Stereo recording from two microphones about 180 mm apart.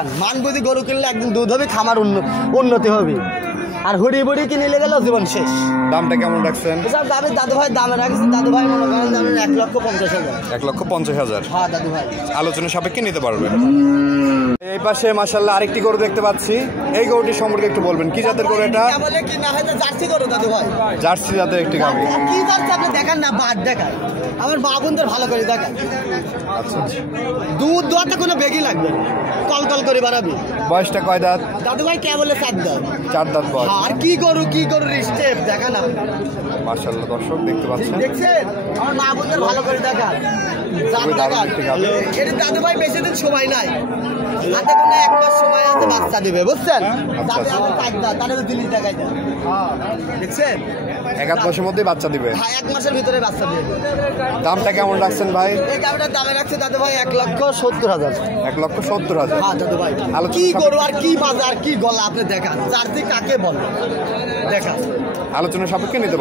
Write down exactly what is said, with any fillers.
মানবুদি গরু কিনলে একদিন দুধ হবে, খামার উন্নতি হবে। আর হুড়ি বুড়ি কিনে গেল জীবন শেষ। দামটা কেমন রাখছেন? সব দাবি দাদু ভাই দামে রাখছি। দাদু ভাই মনে করেন দামের এক লক্ষ পঞ্চাশ হাজার এক লক্ষ পঞ্চাশ হাজার হ্যাঁ দাদু ভাই আলোচনা সাপেক্ষে নিতে পারবেন। এই পাশে মাশাআল্লাহ আরেকটি গরু দেখতে পাচ্ছি। এই গরুটি সম্পর্কে একটু বলবেন, কি জাতের গরু এটা? বলে কি না হয় জার্সি গরু দাদু ভাই। জার্সি জাতের একটি গাভী। কি জার্সি আপনি দেখেন না, বাদ দেখায় আমার বাবুনদের ভালো করে দেখায়। আচ্ছা দুধ দোয়াতে কোনো বেগই লাগবে, কল কল করে বাড়াবি। বয়সটা কয় দাঁত দাদু ভাই? কে বলে চার দাঁত। চার দাঁত বয়স। আর কি গরু কি গরুর স্টেপ দেখেন না মাশাআল্লাহ। দর্শক দেখতে পাচ্ছেন, দেখছেন আমার বাবুনদের ভালো করে দেখায়। জাত দেখায় এটা দাদু ভাই বেশি দিন সময় নাই, হাতে কোনো এক মাস সময় আছে বাচ্চা দিবে, বুঝছেন? দাদু আমার চার দাঁত, তাহলে তো দিল্লি দেখায় দেয়। হ্যাঁ দেখছেন এক আধ মাসের মধ্যেই বাচ্চা দিবে। হ্যাঁ এক মাসের ভিতরে বাচ্চা দিবে। দামটা কেমন রাখছেন ভাই? এই গাভীটার দামে রাখছে দাদু ভাই এক লক্ষ সত্তর হাজার এক লক্ষ সত্তর হাজার হ্যাঁ দাদু ভাই। কি করবো আর কি বাজার কি গলা আপনি দেখান, জার্সি কাকে বলে দেখান, আলোচনা সাপেক্ষে নিতে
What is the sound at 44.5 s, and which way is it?
A man's voice, 55° right (ahead or behind).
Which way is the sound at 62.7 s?
65° right (ahead or behind).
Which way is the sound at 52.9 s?
55° left (ahead or behind).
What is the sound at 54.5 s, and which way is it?
Speech, 15° right (ahead or behind).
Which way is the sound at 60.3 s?
45° right (ahead or behind).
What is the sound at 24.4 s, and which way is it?
Speech, 45° right (ahead or behind).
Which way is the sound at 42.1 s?
60° right (ahead or behind).